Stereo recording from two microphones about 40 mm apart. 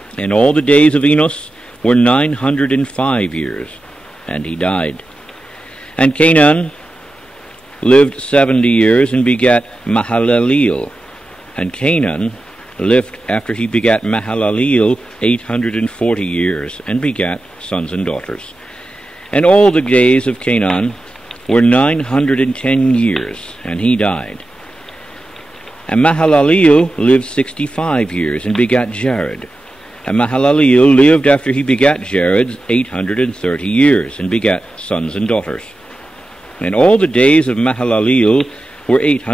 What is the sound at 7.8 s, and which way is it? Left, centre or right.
Speech, left.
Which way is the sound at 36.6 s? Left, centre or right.
Left.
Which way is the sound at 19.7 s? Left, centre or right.
Left.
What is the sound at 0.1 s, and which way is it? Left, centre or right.
Speech, left.